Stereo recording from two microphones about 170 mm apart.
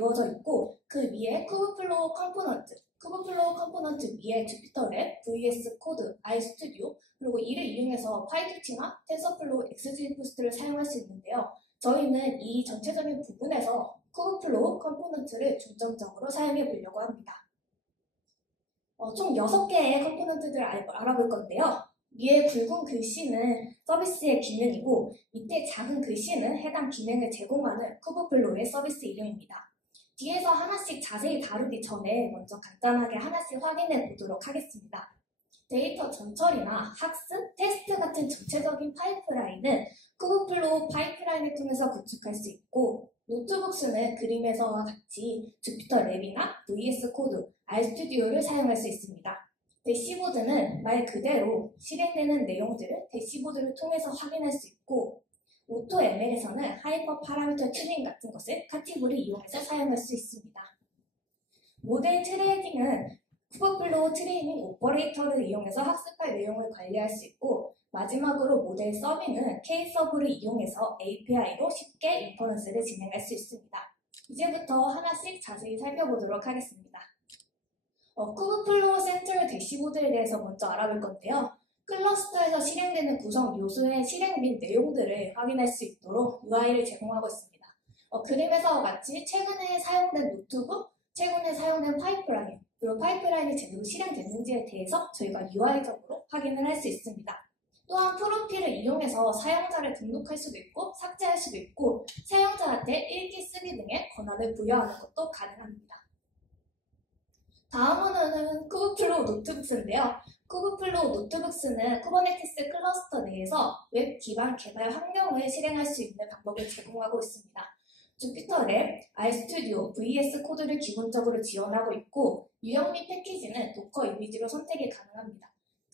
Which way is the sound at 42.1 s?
40° right (ahead or behind).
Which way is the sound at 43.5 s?
40° right (ahead or behind).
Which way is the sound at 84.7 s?
40° right (ahead or behind).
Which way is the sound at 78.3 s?
40° right (ahead or behind).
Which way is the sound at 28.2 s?
40° right (ahead or behind).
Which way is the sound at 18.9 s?
40° right (ahead or behind).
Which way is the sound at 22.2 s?
40° right (ahead or behind).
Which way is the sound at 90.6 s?
40° right (ahead or behind).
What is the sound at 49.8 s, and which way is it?
A woman's voice, 40° right (ahead or behind).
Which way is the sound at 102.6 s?
40° right (ahead or behind).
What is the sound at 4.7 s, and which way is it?
A woman's voice, 40° right (ahead or behind).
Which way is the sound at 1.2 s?
40° right (ahead or behind).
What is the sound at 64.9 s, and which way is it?
A woman's voice, 40° right (ahead or behind).